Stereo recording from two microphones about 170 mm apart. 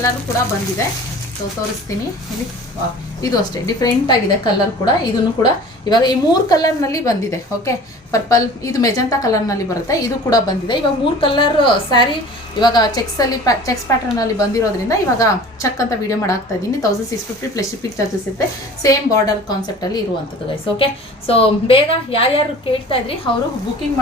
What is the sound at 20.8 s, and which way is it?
A woman's voice, 35° left (ahead or behind).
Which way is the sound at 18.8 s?
20° left (ahead or behind).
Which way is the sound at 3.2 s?
20° left (ahead or behind).